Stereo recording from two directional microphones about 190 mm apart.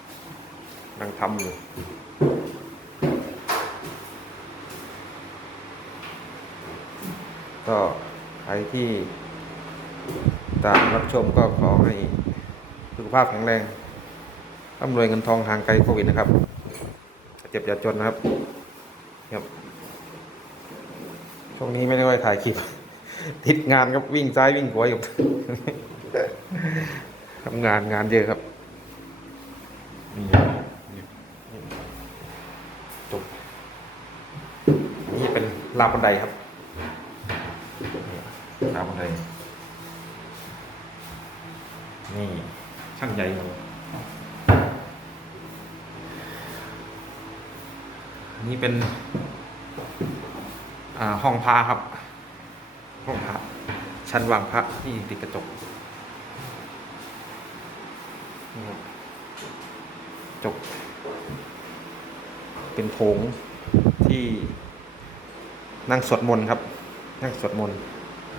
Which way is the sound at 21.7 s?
20° left (ahead or behind).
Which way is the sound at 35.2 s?
15° left (ahead or behind).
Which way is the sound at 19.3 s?
10° left (ahead or behind).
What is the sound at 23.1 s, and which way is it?
Speech, 20° left (ahead or behind).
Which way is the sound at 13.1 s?
10° left (ahead or behind).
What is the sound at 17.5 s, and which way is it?
A man's voice, 10° left (ahead or behind).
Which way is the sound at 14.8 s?
15° left (ahead or behind).